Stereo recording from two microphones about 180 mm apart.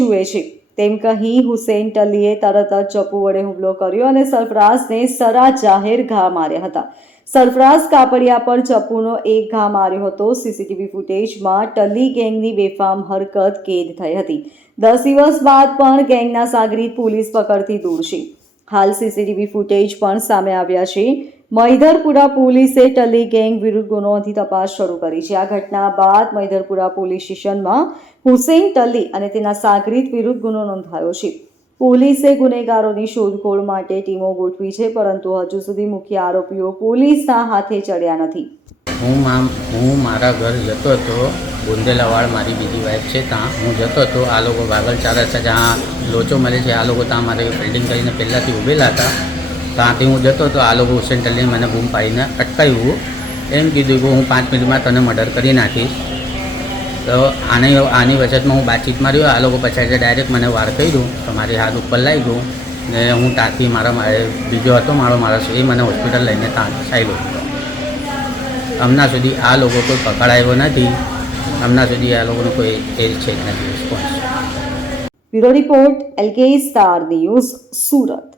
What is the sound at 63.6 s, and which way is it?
Speech, 20° left (ahead or behind).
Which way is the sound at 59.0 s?
25° left (ahead or behind).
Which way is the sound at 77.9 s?
10° right (ahead or behind).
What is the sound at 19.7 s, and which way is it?
A woman's voice, 5° left (ahead or behind).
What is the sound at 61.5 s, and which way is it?
Speech, 20° left (ahead or behind).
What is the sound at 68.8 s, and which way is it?
Speech, 20° left (ahead or behind).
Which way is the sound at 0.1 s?
5° right (ahead or behind).